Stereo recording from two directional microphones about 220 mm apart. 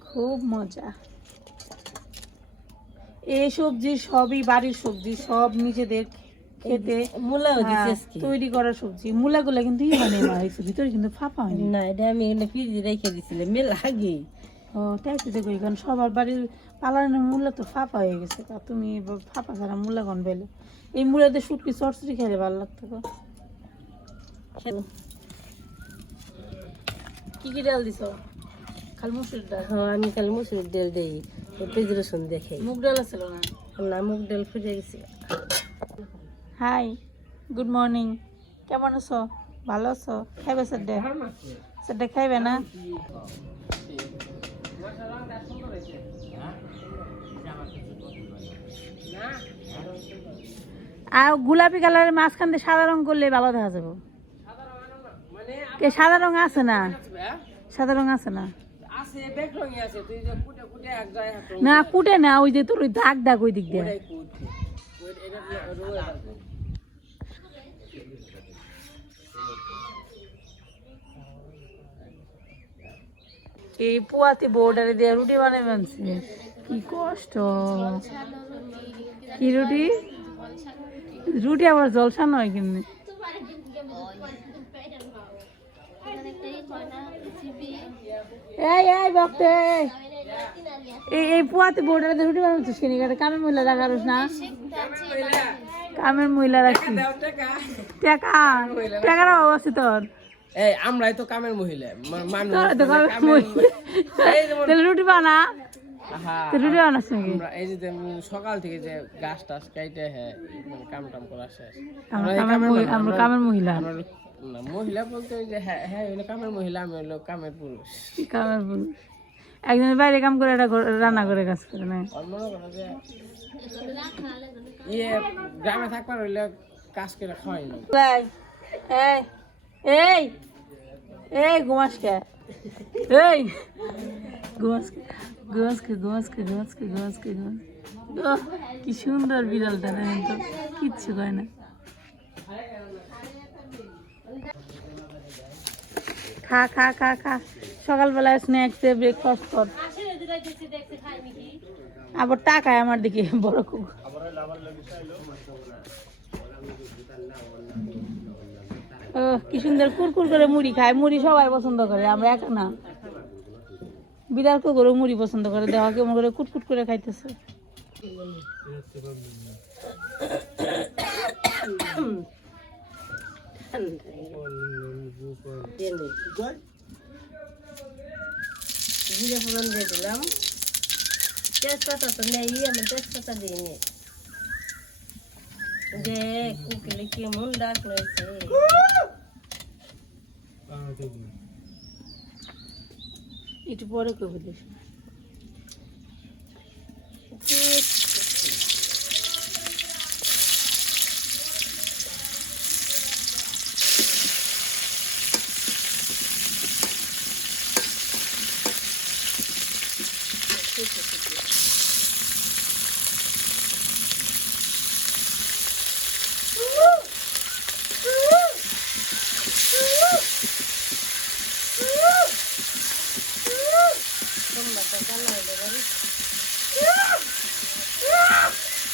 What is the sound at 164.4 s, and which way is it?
Speech, 5° right (ahead or behind).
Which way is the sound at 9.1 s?
Centre (ahead or behind).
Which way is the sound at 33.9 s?
15° left (ahead or behind).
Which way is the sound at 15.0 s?
Centre (ahead or behind).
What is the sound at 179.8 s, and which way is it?
Speech, centre (ahead or behind).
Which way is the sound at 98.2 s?
10° left (ahead or behind).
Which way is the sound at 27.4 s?
15° right (ahead or behind).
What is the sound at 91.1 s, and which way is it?
A child's voice, 10° left (ahead or behind).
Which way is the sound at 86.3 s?
Centre (ahead or behind).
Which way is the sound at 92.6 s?
Centre (ahead or behind).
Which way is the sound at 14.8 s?
15° right (ahead or behind).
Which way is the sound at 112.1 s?
5° left (ahead or behind).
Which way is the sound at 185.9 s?
45° left (ahead or behind).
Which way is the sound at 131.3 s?
Centre (ahead or behind).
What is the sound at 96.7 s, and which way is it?
Speech, 50° left (ahead or behind).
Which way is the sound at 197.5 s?
Centre (ahead or behind).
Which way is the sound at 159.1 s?
Centre (ahead or behind).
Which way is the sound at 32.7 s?
15° right (ahead or behind).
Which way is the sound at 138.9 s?
Centre (ahead or behind).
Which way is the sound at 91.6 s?
10° left (ahead or behind).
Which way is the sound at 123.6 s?
30° right (ahead or behind).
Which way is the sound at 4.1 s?
15° right (ahead or behind).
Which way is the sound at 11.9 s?
25° left (ahead or behind).